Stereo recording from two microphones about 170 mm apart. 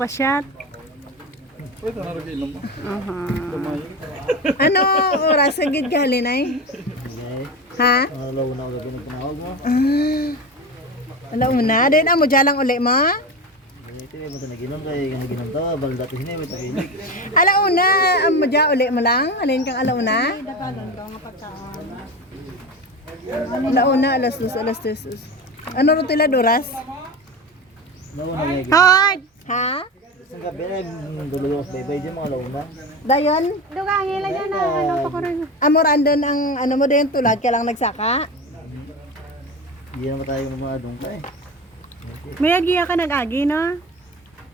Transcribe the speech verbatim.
Pasyat. Aha. Ano oras sa gid gali nay? Ha? Alaw na gabi ng panahog mo. Ah. Alaw na din amo jalang uli mo? Ito mo tanaginom kay ginom ta balda to hini mata kini. Alaw na amo ja uli mo lang. Alin kang alaw na? Dapalan ka nga pagkaon. Alaw na alas dos alas dos. Ano ro tila duras? Hard. Ha? Sa gabi na duluyos bye-bye dyan mga launa. Dayon? Dugangi lang yan na ano pa ko rin. Amorandon ang ano mo din tulad ka lang nagsaka? Hindi naman tayo mga dungka eh. May agiya ka nag-agi no?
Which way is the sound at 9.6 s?
65° left (ahead or behind).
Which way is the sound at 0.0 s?
15° left (ahead or behind).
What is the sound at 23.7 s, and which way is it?
A man's voice, 80° left.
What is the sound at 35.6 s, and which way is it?
A woman's voice, 60° left (ahead or behind).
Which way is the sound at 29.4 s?
40° left (ahead or behind).